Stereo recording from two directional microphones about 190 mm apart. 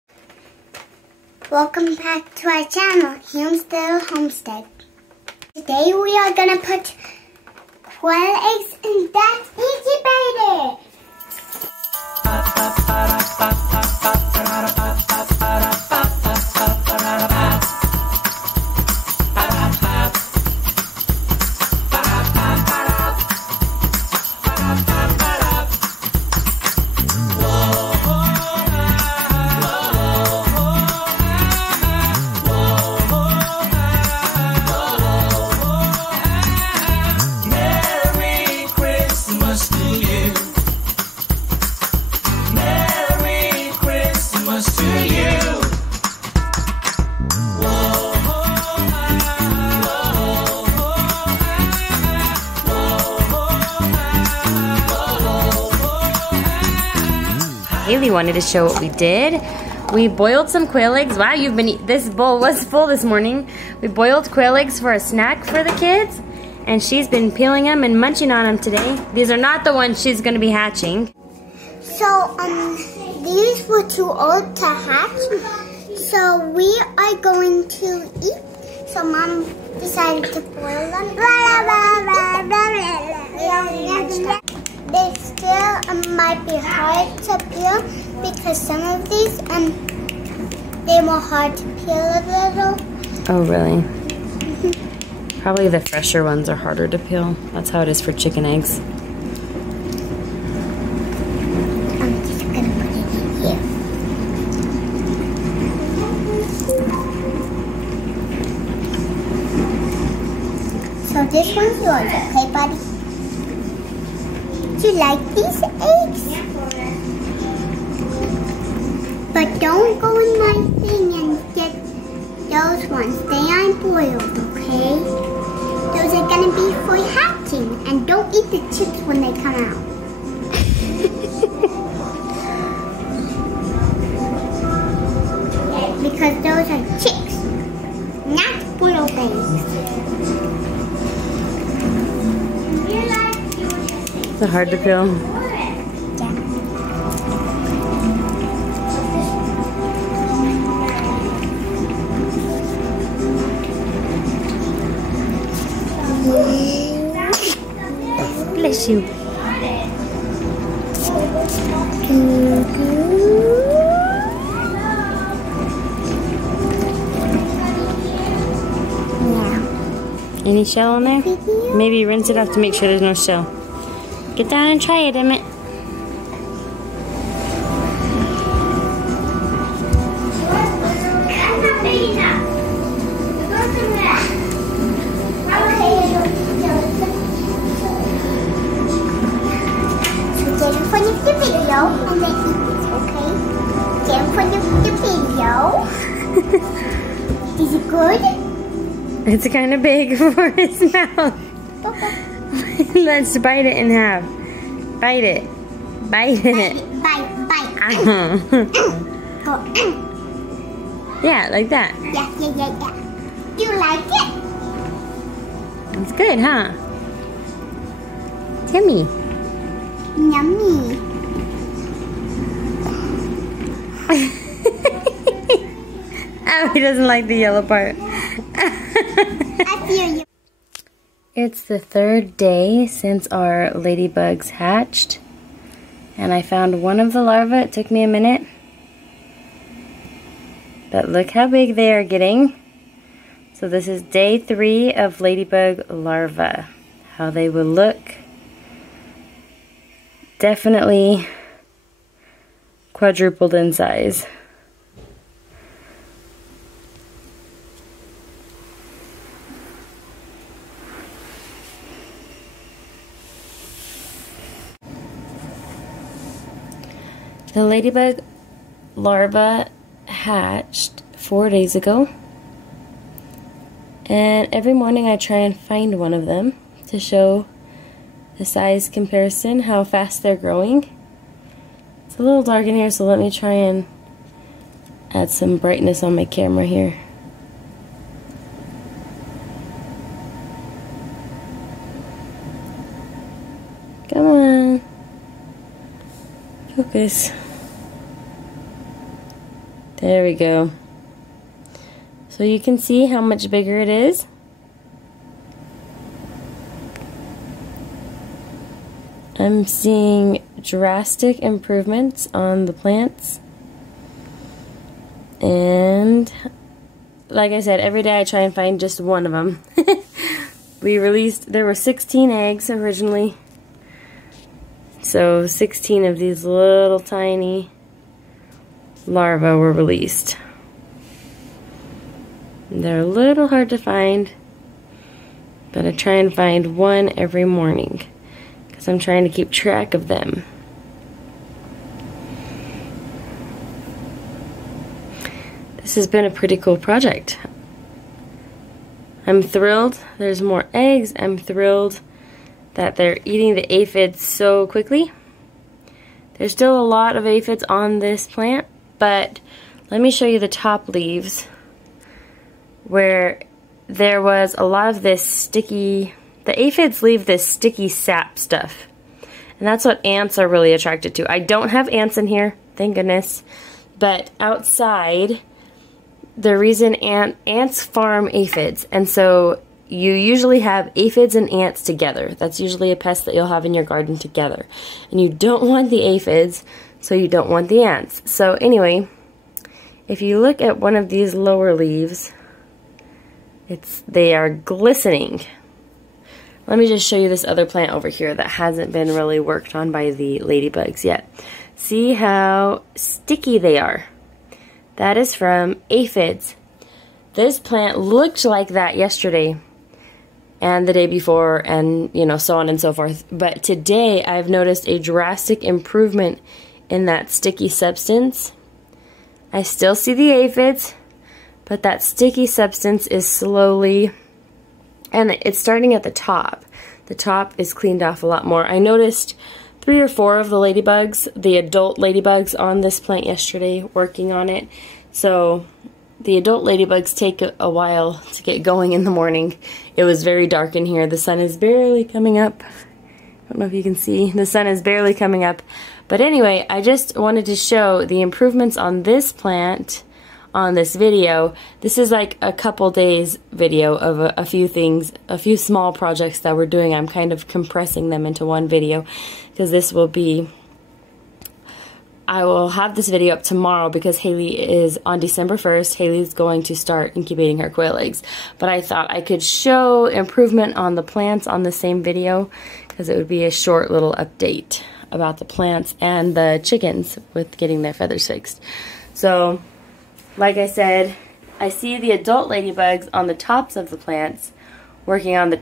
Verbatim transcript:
Welcome back to our channel, Ham's Little Homestead. Today we are going to put quail eggs in that incubator. Haley wanted to show what we did. We boiled some quail eggs. Wow, you've been eating. This bowl was full this morning. We boiled quail eggs for a snack for the kids, and she's been peeling them and munching on them today. These are not the ones she's going to be hatching. So, um, these were too old to hatch, so we are going to eat. So, Mom decided to boil them. They still um, might be hard to peel because some of these, um, they were hard to peel a little. Oh, really? Mm-hmm. Probably the fresher ones are harder to peel. That's how it is for chicken eggs. I'm just going to put it in here. So this one's yours, okay, buddy? Do you like these eggs? But don't go in my thing and get those ones. They aren't boiled, okay? Those are gonna be for hatching. And don't eat the chips when they come out. Because those are chicks, not boiled eggs. Is it hard to peel? Yeah. Bless you. Yeah. Any shell in there? Maybe rinse it off to make sure there's no shell. Get down and try it, Emmett. So get in front of the video and then eat this, okay? Get in front of the video. Is it good? It's kind of big for his mouth. Okay. Let's bite it in half. Bite it. Bite it. Bite, bite. Uh-huh. Yeah, like that. Yeah, yeah, yeah, yeah. Do you like it? It's good, huh? Yummy. Yummy. Oh, he doesn't like the yellow part. I feel you. It's the third day since our ladybugs hatched, and I found one of the larvae. It took me a minute, but look how big they are getting. So this is day three of ladybug larvae. How they will look. Definitely quadrupled in size. The ladybug larva hatched four days ago, and every morning I try and find one of them to show the size comparison, how fast they're growing. It's a little dark in here, so let me try and add some brightness on my camera here. Come on, focus. There we go. So you can see how much bigger it is. I'm seeing drastic improvements on the plants. And like I said, every day I try and find just one of them. We released, there were sixteen eggs originally. So sixteen of these little tiny larvae were released. They're a little hard to find, but I try and find one every morning because I'm trying to keep track of them. This has been a pretty cool project. I'm thrilled there's more eggs. I'm thrilled that they're eating the aphids so quickly. There's still a lot of aphids on this plant, but let me show you the top leaves where there was a lot of this sticky, the aphids leave this sticky sap stuff, and that's what ants are really attracted to. I don't have ants in here, thank goodness, but outside, the reason ant, ants farm aphids, and so you usually have aphids and ants together. That's usually a pest that you'll have in your garden together, and you don't want the aphids, so you don't want the ants. So anyway, if you look at one of these lower leaves, it's they are glistening. Let me just show you this other plant over here that hasn't been really worked on by the ladybugs yet. See how sticky they are? That is from aphids. This plant looked like that yesterday and the day before, and you know, so on and so forth. But today I've noticed a drastic improvement in that sticky substance. I still see the aphids, but that sticky substance is slowly, and it's starting at the top. The top is cleaned off a lot more. I noticed three or four of the ladybugs, the adult ladybugs on this plant yesterday, working on it. So the adult ladybugs take a while to get going in the morning. It was very dark in here. The sun is barely coming up. I don't know if you can see. The sun is barely coming up. But anyway, I just wanted to show the improvements on this plant on this video. This is like a couple days video of a, a few things, a few small projects that we're doing. I'm kind of compressing them into one video because this will be, I will have this video up tomorrow because Haley is on December first. Haley's going to start incubating her quail eggs. But I thought I could show improvement on the plants on the same video because it would be a short little update about the plants and the chickens with getting their feathers fixed. So, like I said, I see the adult ladybugs on the tops of the plants working on the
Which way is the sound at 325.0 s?
10° left (ahead or behind).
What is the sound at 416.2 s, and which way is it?
A woman's voice, 20° left (ahead or behind).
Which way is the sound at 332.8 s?
5° left (ahead or behind).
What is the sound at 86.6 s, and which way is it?
Child singing, 35° left (ahead or behind).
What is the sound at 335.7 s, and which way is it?
Speech, 5° left (ahead or behind).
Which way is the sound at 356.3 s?
10° left (ahead or behind).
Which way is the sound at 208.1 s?
20° left (ahead or behind).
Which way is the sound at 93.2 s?
15° left (ahead or behind).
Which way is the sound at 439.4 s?
15° left (ahead or behind).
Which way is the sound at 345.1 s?
5° left (ahead or behind).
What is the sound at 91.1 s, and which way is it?
Child singing, 30° left (ahead or behind).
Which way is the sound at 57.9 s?
Centre (ahead or behind).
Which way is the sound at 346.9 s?
5° left (ahead or behind).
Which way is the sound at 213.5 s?
35° left (ahead or behind).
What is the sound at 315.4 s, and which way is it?
A woman's voice, 25° left (ahead or behind).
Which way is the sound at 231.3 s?
15° left (ahead or behind).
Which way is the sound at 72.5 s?
15° left (ahead or behind).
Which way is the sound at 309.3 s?
25° left (ahead or behind).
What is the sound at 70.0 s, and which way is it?
A child's voice, 10° left (ahead or behind).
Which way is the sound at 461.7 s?
30° left (ahead or behind).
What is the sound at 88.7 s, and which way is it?
Child singing, 35° left (ahead or behind).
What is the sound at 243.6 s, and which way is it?
A woman's voice, 5° left (ahead or behind).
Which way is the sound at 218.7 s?
15° left (ahead or behind).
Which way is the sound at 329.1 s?
5° left (ahead or behind).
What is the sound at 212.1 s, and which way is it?
A child's voice, 35° left (ahead or behind).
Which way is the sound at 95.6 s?
15° left (ahead or behind).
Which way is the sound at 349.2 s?
5° left (ahead or behind).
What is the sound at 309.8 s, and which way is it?
A woman's voice, 30° left (ahead or behind).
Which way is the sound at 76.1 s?
90° left.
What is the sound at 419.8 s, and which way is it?
Speech, 15° left (ahead or behind).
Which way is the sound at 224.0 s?
15° left (ahead or behind).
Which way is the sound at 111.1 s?
15° left (ahead or behind).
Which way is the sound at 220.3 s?
15° left (ahead or behind).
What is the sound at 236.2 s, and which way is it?
A woman's voice, 15° left (ahead or behind).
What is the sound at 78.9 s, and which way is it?
A child's voice, 15° left (ahead or behind).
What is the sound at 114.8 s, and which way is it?
A woman's voice, 15° left (ahead or behind).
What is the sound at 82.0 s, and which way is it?
A child's voice, 15° left (ahead or behind).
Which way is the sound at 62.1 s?
10° right (ahead or behind).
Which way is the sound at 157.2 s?
15° left (ahead or behind).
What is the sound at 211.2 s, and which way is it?
Speech, 20° left (ahead or behind).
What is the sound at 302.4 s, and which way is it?
A woman's voice, 30° left (ahead or behind).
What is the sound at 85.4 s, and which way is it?
A child's voice, 15° left (ahead or behind).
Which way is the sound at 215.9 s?
20° left (ahead or behind).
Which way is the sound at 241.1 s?
10° left (ahead or behind).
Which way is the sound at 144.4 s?
15° left (ahead or behind).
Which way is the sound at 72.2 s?
Centre (ahead or behind).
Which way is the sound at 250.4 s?
10° left (ahead or behind).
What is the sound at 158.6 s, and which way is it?
A woman's voice, centre (ahead or behind).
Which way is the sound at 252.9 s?
10° left (ahead or behind).